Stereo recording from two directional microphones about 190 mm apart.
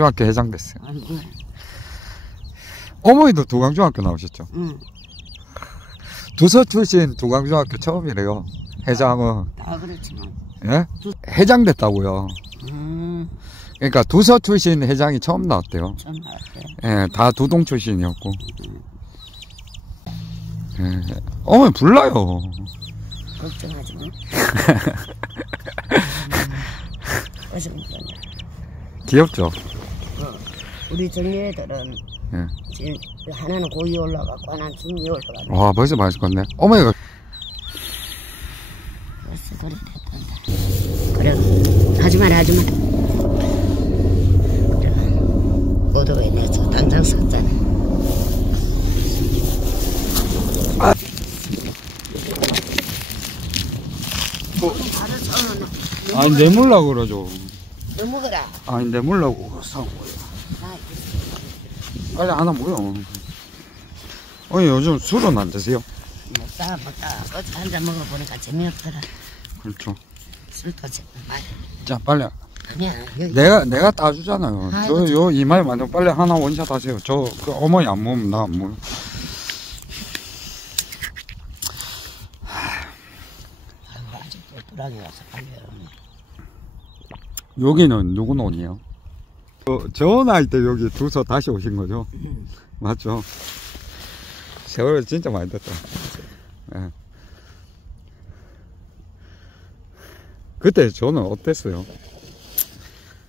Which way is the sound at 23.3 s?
40° right (ahead or behind).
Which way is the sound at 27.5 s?
40° right (ahead or behind).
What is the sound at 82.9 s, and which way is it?
Throat clearing, 10° right (ahead or behind).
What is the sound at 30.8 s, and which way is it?
Speech, 65° right (ahead or behind).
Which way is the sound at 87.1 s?
Centre (ahead or behind).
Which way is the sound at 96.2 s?
15° right (ahead or behind).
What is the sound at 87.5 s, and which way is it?
Speech, 20° right (ahead or behind).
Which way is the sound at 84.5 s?
20° right (ahead or behind).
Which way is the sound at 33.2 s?
40° right (ahead or behind).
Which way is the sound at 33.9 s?
50° right (ahead or behind).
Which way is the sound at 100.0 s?
10° right (ahead or behind).